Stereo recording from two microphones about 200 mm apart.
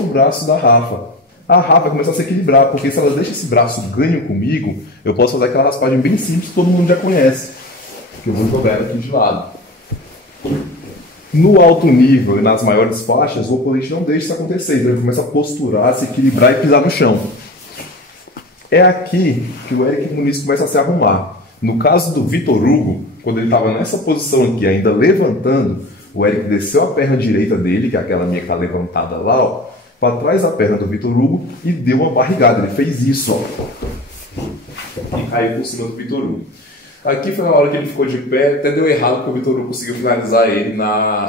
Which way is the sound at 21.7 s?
50° left (ahead or behind).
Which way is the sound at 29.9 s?
55° left (ahead or behind).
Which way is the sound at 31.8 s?
55° left (ahead or behind).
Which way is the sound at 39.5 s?
50° left (ahead or behind).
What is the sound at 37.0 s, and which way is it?
A man's voice, 45° left (ahead or behind).